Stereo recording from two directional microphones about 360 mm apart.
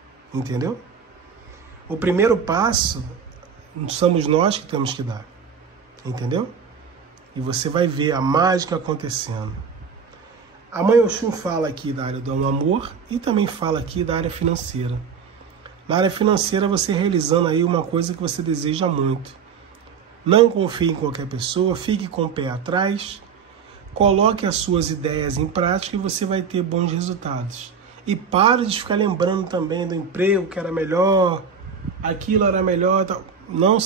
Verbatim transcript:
Entendeu? O primeiro passo somos nós que temos que dar. Entendeu? E você vai ver a mágica acontecendo. A Mãe Oxum fala aqui da área do amor e também fala aqui da área financeira. Na área financeira, você realizando aí uma coisa que você deseja muito. Não confie em qualquer pessoa, fique com o pé atrás, coloque as suas ideias em prática e você vai ter bons resultados. E pare de ficar lembrando também do emprego que era melhor, aquilo era melhor. Não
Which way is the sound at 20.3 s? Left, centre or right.
Centre.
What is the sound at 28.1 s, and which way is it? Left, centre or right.
Speech, centre.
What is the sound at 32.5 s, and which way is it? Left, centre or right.
A man's voice, centre.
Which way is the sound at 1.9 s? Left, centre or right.
Centre.